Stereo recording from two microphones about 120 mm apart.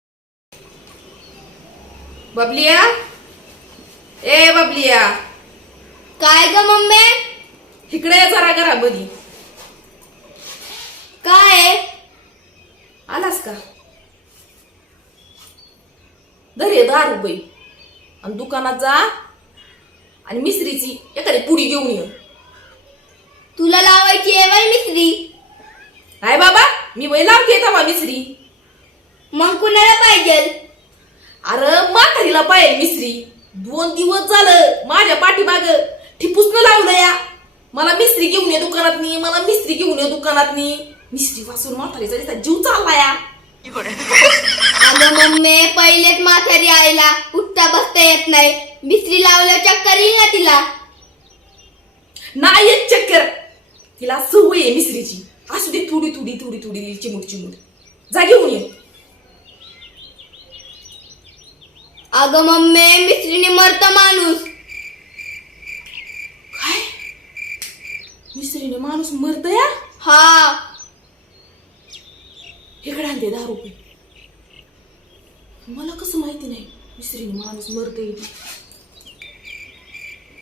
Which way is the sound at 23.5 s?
40° left (ahead or behind).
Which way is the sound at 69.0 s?
10° right (ahead or behind).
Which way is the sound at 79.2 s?
Centre (ahead or behind).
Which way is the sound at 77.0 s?
15° right (ahead or behind).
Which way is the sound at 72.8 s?
10° right (ahead or behind).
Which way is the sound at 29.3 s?
60° left (ahead or behind).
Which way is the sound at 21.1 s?
15° right (ahead or behind).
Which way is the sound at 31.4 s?
15° right (ahead or behind).